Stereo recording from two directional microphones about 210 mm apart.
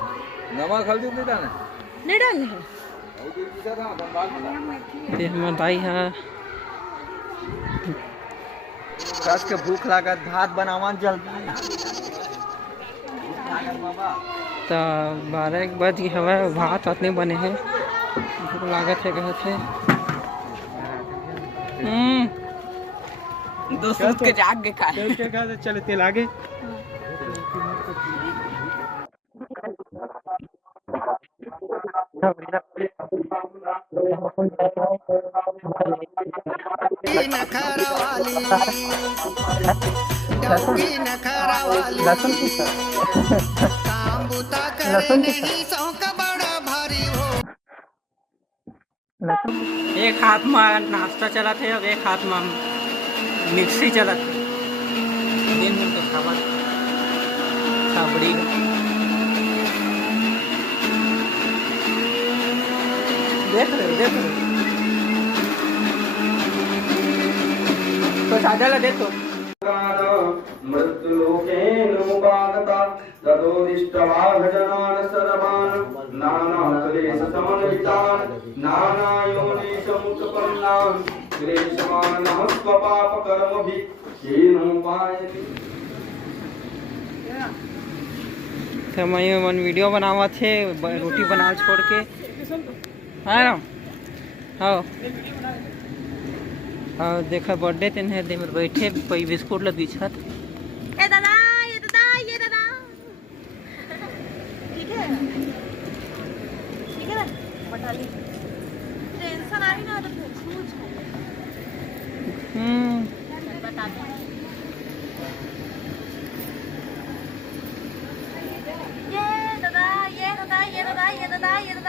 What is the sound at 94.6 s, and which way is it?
Speech, 5° right (ahead or behind).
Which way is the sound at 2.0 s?
35° left (ahead or behind).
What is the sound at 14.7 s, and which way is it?
Speech, centre (ahead or behind).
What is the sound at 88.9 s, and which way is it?
Speech, 5° right (ahead or behind).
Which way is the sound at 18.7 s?
5° right (ahead or behind).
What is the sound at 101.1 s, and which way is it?
Run, 30° right (ahead or behind).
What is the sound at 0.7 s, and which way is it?
A man's voice, 30° right (ahead or behind).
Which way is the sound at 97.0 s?
5° right (ahead or behind).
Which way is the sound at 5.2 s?
Centre (ahead or behind).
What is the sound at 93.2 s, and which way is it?
Speech, 5° left (ahead or behind).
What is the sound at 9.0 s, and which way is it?
Speech, centre (ahead or behind).